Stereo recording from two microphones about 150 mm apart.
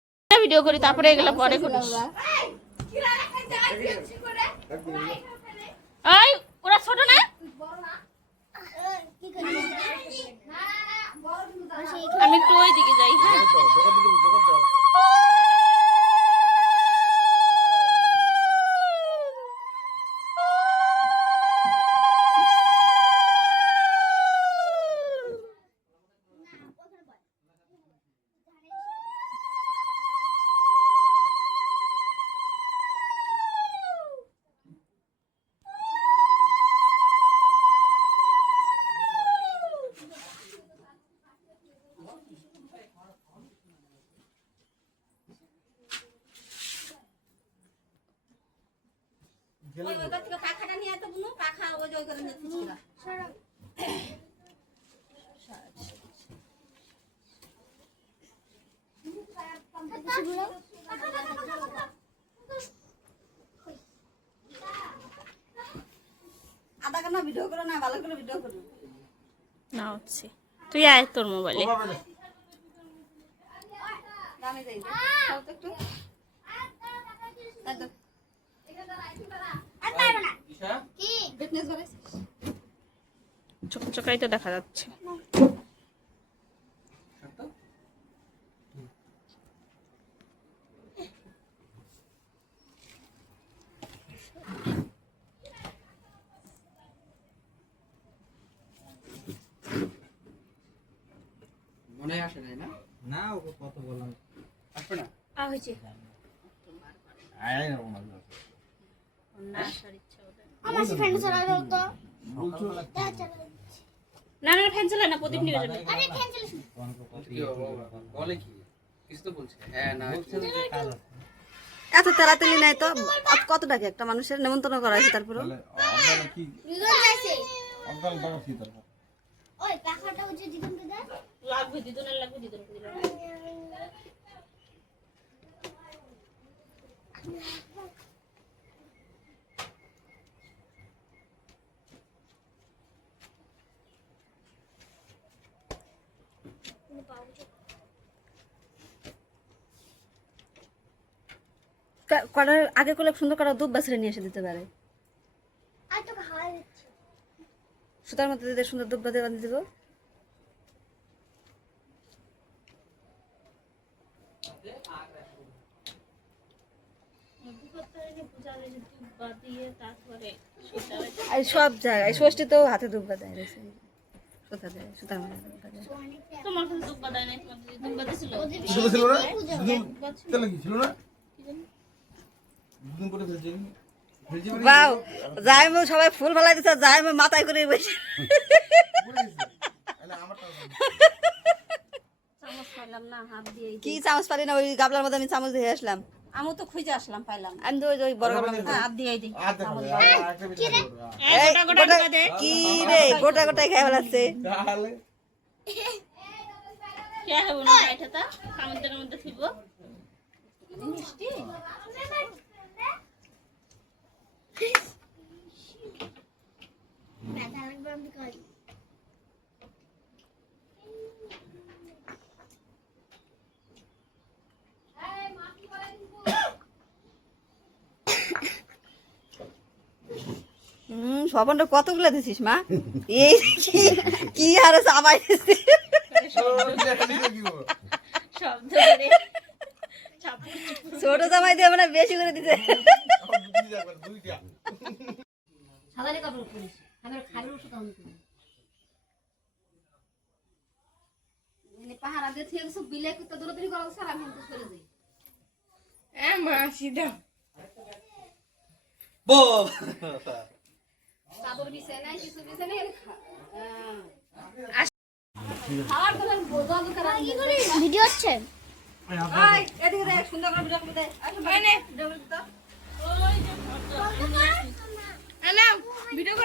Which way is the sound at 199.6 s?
15° right (ahead or behind).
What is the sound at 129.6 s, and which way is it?
A child's voice, 30° left (ahead or behind).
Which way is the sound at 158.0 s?
5° right (ahead or behind).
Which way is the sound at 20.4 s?
Centre (ahead or behind).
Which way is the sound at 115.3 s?
5° left (ahead or behind).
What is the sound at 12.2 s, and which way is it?
Speech, 5° left (ahead or behind).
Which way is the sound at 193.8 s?
Centre (ahead or behind).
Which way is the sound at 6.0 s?
5° left (ahead or behind).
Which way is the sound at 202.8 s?
10° right (ahead or behind).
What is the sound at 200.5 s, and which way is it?
A child's voice, 50° left (ahead or behind).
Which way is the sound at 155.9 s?
30° left (ahead or behind).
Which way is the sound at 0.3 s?
5° right (ahead or behind).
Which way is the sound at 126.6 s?
65° right (ahead or behind).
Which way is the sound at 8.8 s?
55° right (ahead or behind).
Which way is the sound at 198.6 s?
15° left (ahead or behind).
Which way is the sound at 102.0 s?
50° right (ahead or behind).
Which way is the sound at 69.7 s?
10° right (ahead or behind).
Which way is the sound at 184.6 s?
10° right (ahead or behind).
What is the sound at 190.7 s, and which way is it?
Snicker, centre (ahead or behind).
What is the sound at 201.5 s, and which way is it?
Speech, 55° right (ahead or behind).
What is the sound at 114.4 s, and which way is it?
A woman's voice, 10° left (ahead or behind).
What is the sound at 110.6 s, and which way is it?
A woman's voice, 55° right (ahead or behind).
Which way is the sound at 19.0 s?
5° left (ahead or behind).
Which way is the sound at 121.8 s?
15° right (ahead or behind).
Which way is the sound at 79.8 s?
10° left (ahead or behind).